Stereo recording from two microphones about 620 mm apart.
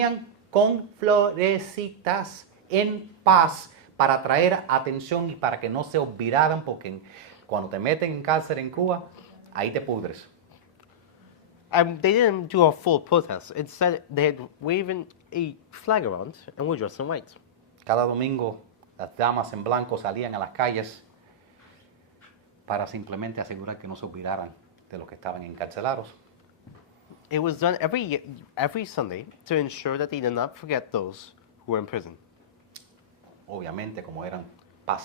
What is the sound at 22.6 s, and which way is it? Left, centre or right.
Speech, right.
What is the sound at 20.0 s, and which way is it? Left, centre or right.
Speech, right.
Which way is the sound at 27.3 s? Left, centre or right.
Left.